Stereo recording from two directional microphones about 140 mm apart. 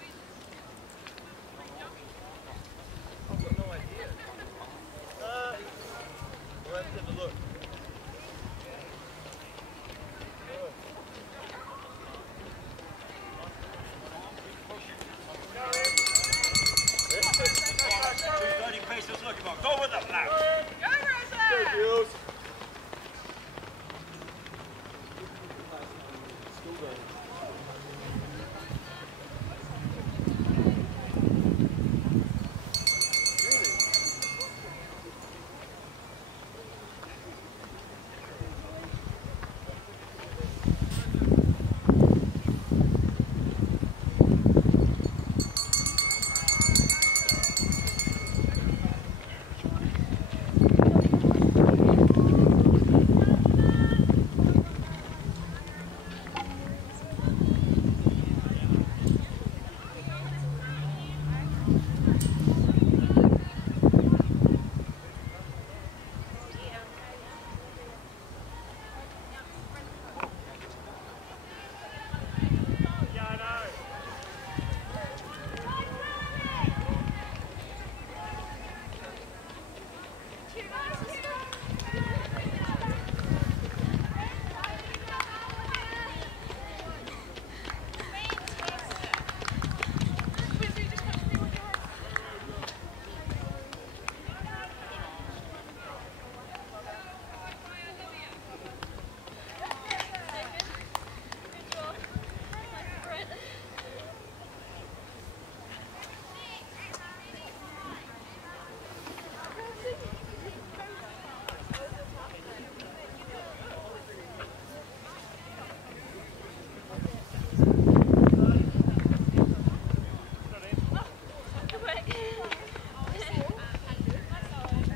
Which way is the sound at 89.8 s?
Centre (ahead or behind).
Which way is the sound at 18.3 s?
25° right (ahead or behind).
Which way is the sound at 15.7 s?
Centre (ahead or behind).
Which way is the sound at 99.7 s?
10° left (ahead or behind).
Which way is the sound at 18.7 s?
Centre (ahead or behind).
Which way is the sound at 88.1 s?
Centre (ahead or behind).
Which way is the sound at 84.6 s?
10° left (ahead or behind).